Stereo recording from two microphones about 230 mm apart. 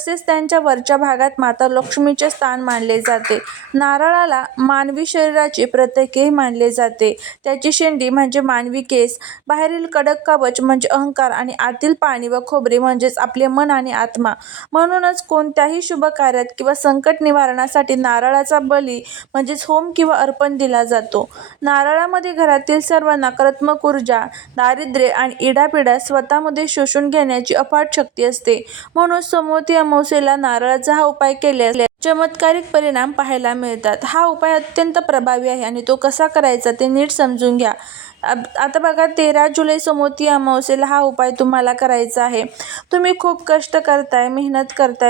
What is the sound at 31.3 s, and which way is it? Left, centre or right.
A woman's voice, centre.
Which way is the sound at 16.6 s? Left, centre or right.
Centre.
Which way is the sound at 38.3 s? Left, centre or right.
Centre.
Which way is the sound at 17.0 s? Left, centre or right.
Right.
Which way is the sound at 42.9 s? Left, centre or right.
Right.